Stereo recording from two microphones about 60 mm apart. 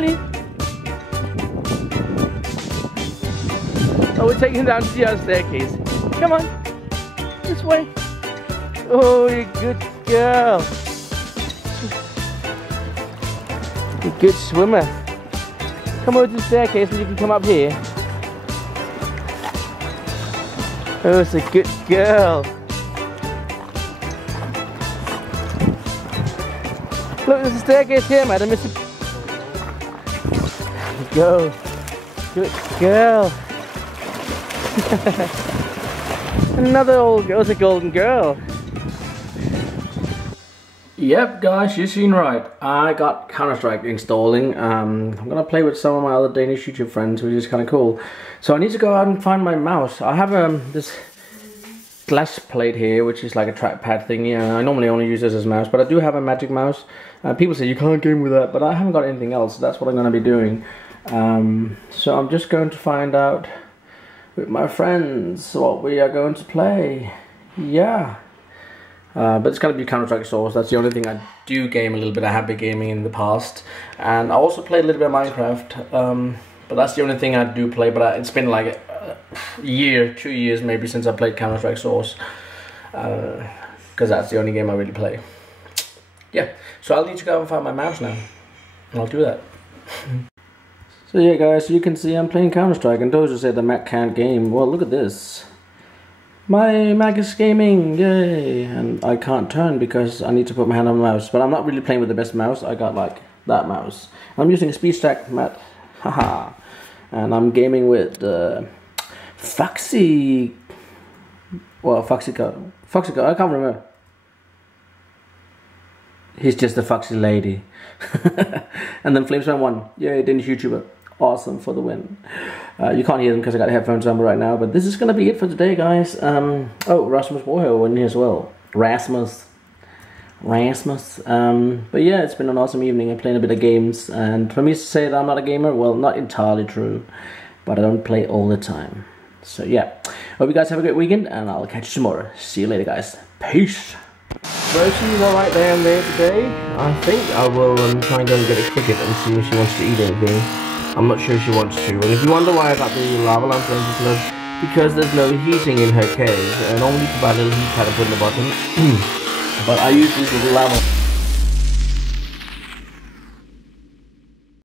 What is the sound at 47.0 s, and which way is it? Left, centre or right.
Speech, centre.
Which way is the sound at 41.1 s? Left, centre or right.
Centre.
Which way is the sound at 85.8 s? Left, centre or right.
Centre.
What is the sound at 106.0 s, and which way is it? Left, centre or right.
Dog, centre.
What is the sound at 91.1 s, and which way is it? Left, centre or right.
Speech, centre.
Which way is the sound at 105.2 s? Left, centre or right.
Centre.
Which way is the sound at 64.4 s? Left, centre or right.
Left.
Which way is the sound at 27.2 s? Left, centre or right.
Centre.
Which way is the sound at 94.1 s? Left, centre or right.
Centre.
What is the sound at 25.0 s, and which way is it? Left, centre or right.
Music, centre.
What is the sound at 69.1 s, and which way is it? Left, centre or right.
Speech, centre.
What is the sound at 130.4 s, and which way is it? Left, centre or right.
Speech, centre.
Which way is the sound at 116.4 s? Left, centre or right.
Centre.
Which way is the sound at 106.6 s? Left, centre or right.
Centre.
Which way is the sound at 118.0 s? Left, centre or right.
Centre.